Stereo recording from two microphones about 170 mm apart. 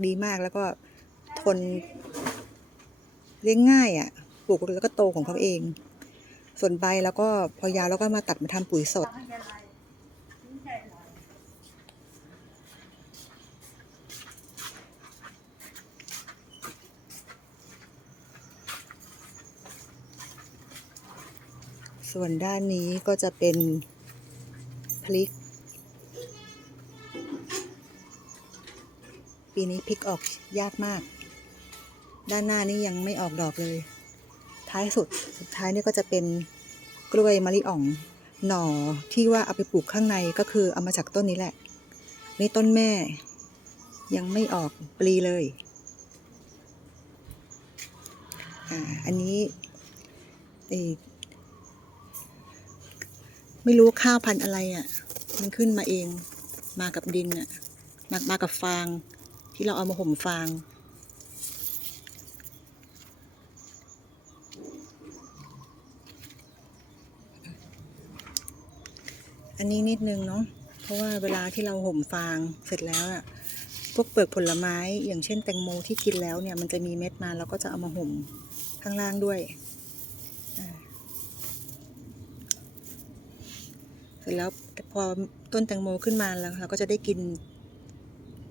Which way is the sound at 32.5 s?
20° left (ahead or behind).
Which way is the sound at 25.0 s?
15° left (ahead or behind).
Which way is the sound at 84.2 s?
5° left (ahead or behind).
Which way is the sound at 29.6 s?
15° left (ahead or behind).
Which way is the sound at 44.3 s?
10° left (ahead or behind).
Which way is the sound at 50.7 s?
35° left (ahead or behind).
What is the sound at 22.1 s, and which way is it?
Speech, 15° left (ahead or behind).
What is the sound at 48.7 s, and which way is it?
Speech, 15° left (ahead or behind).